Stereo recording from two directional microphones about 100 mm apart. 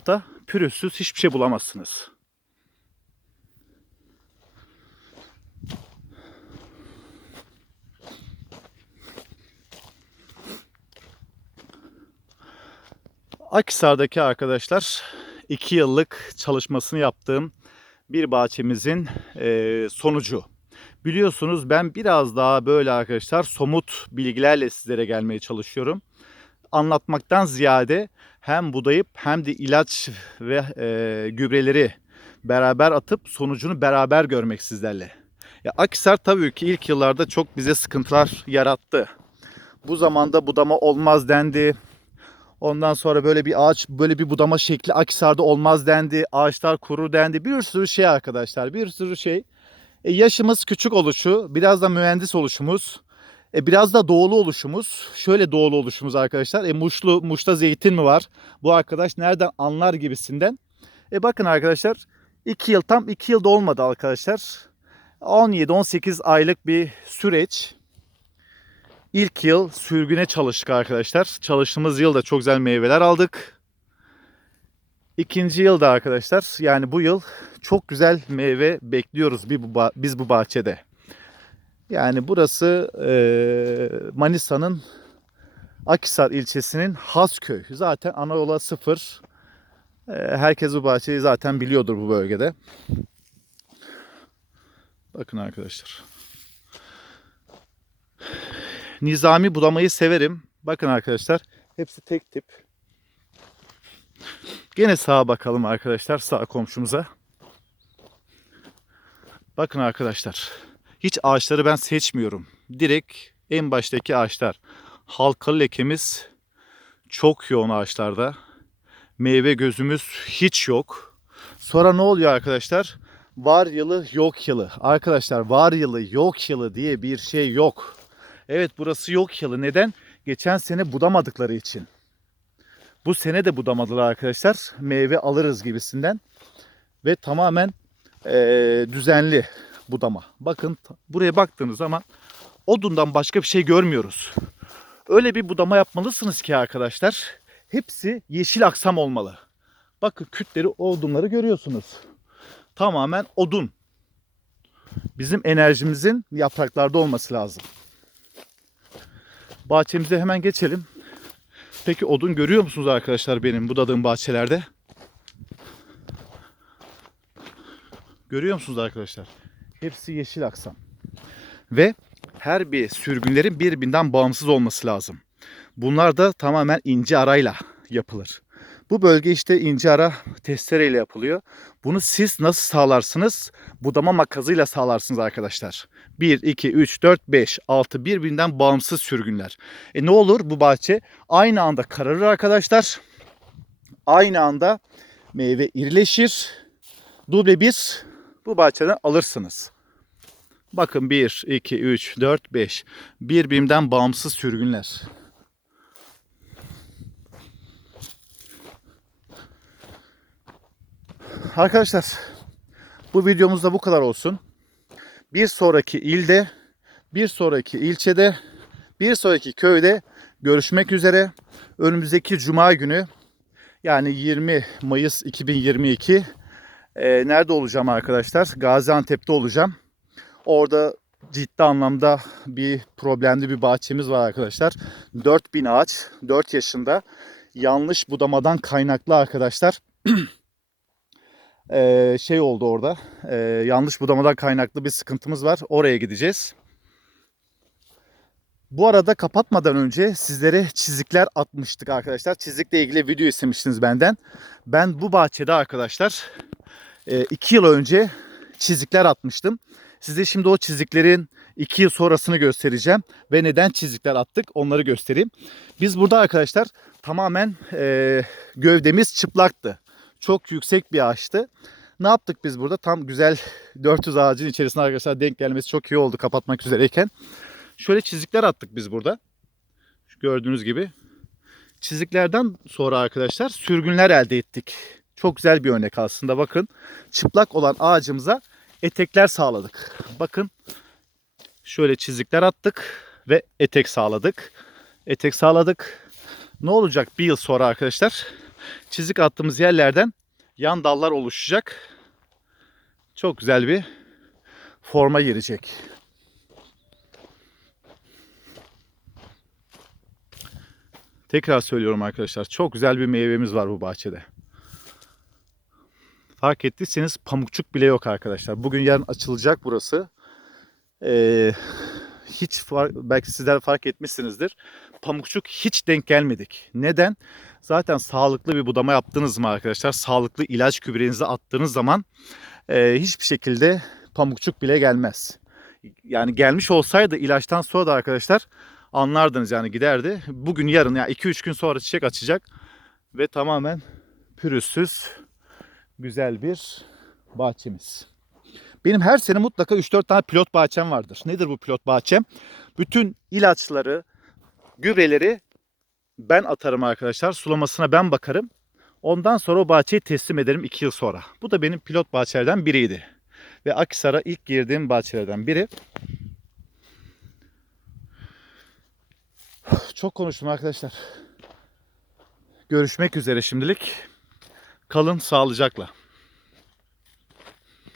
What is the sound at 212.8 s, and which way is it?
Speech, 35° right (ahead or behind).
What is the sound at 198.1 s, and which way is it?
Speech, 20° right (ahead or behind).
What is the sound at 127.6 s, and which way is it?
Speech, 60° right (ahead or behind).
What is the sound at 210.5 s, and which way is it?
Walk, 10° left (ahead or behind).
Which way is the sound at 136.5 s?
45° right (ahead or behind).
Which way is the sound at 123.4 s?
40° right (ahead or behind).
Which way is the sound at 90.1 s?
25° right (ahead or behind).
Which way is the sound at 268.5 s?
40° right (ahead or behind).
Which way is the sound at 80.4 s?
10° right (ahead or behind).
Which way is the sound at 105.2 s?
20° right (ahead or behind).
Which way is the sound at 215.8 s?
20° right (ahead or behind).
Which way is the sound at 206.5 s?
20° right (ahead or behind).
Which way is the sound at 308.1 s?
30° right (ahead or behind).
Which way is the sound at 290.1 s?
15° right (ahead or behind).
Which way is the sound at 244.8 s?
40° right (ahead or behind).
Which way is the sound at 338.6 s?
5° right (ahead or behind).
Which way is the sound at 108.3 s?
25° right (ahead or behind).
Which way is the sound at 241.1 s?
45° right (ahead or behind).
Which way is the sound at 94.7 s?
5° right (ahead or behind).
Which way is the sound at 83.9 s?
40° right (ahead or behind).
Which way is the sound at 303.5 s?
5° left (ahead or behind).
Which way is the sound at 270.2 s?
60° right (ahead or behind).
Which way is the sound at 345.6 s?
20° right (ahead or behind).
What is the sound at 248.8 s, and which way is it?
Speech, 35° right (ahead or behind).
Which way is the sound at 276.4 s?
45° right (ahead or behind).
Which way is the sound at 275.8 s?
30° right (ahead or behind).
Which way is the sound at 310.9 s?
10° right (ahead or behind).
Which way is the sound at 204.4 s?
50° right (ahead or behind).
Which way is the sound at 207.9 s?
10° left (ahead or behind).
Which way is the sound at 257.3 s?
30° right (ahead or behind).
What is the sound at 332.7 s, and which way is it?
Speech, 15° right (ahead or behind).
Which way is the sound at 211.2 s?
30° right (ahead or behind).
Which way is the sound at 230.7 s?
30° right (ahead or behind).